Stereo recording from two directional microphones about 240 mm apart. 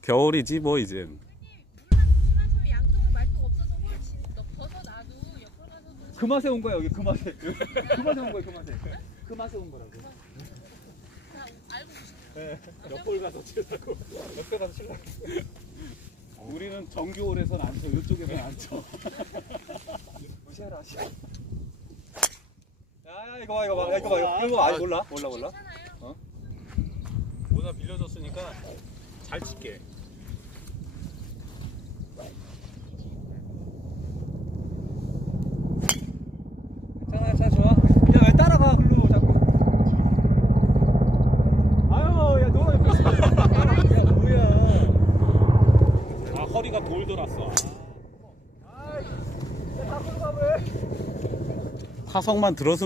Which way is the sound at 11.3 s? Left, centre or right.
Left.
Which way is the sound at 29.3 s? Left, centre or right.
Centre.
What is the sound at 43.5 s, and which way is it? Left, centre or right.
Vehicle, left.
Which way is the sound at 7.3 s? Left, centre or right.
Left.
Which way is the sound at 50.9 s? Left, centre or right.
Left.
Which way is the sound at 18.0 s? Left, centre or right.
Left.